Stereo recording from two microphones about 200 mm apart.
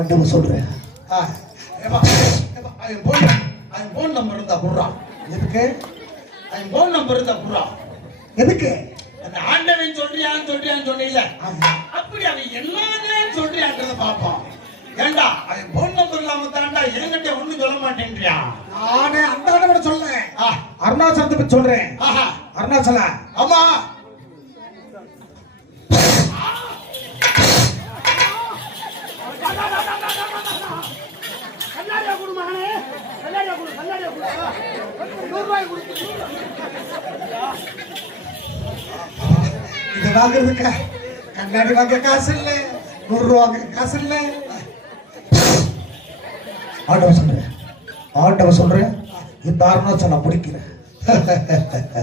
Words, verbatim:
சொல்றேன். Phone number இருந்தா குடுறா. எதுக்கு? போன் நம்பர் இருந்தா குடுறா. எதுக்கு? அந்த ஆண்டவன் சொல்றியான்னு சொல்றியான்னு சொன்னீங்க. அப்படி அவன் எல்லாத்தையும் சொல்றியான்றத பாப்போம். ஏண்டா அவன் போன் நம்பர் இல்லாம தாண்டா என்கிட்ட ஒண்ணும் சொல்ல மாட்டேன்றியா? நானே அந்த ஆண்டவனை சொல்றேன். அருணாச்சலத்தை பத்தி சொல்றேன். அருணாச்சல ஆமா கல்லாரியா குடு மகனே, கல்லாரியா குடு, கல்லாரியா குடு. நூறு ரூபாய் குடு. இது வாங்குறதுக்கா கண்ணாடி வாங்க காசு இல்ல, நூறு ரூபா வாங்க காசு இல்ல. ஆண்டவன் சொல்றேன், ஆண்டவன் சொல்றேன், இந்த அருணாச்சலம் பிடிக்கிறேன்.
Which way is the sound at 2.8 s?
55° left (ahead or behind).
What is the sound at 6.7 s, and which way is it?
A man's voice, 55° left (ahead or behind).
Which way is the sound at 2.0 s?
55° left (ahead or behind).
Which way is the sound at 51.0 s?
55° left (ahead or behind).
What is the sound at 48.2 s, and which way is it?
Speech, 55° left (ahead or behind).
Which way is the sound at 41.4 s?
55° left (ahead or behind).